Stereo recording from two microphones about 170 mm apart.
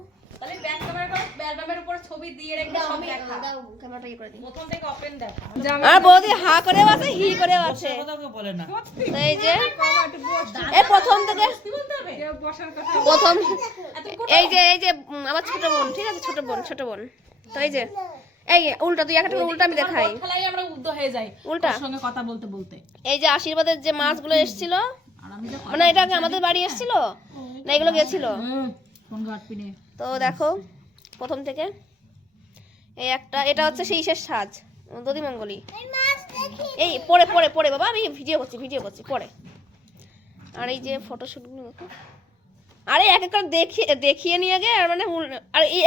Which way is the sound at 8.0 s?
60° right (ahead or behind).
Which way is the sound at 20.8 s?
5° right (ahead or behind).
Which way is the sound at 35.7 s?
35° left (ahead or behind).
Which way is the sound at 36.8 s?
10° right (ahead or behind).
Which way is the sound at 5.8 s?
Centre (ahead or behind).